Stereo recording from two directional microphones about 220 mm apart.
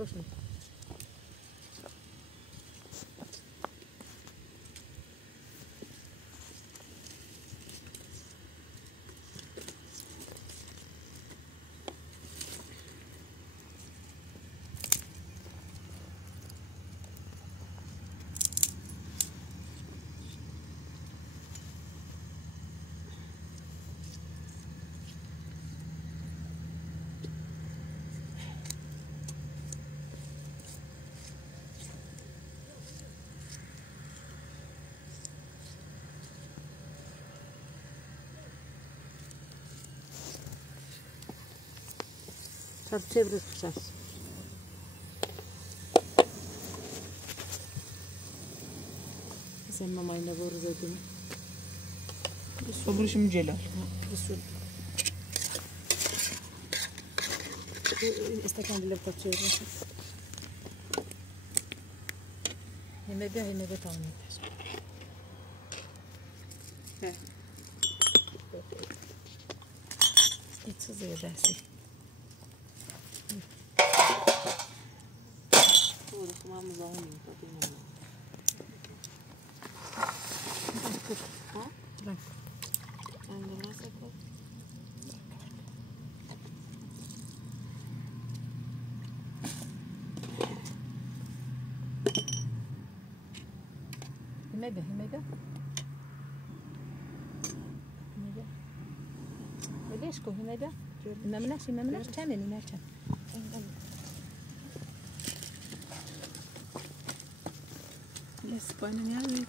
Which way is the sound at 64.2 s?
35° left (ahead or behind).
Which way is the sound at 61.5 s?
55° right (ahead or behind).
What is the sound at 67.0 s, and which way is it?
Speech, 40° left (ahead or behind).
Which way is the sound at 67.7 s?
40° left (ahead or behind).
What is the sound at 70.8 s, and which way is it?
Speech, centre (ahead or behind).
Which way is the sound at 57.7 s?
55° right (ahead or behind).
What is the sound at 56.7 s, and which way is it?
Stir, 55° right (ahead or behind).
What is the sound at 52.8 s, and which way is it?
Speech, 30° right (ahead or behind).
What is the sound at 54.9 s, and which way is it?
Stir, 35° right (ahead or behind).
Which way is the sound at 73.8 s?
10° right (ahead or behind).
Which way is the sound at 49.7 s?
25° left (ahead or behind).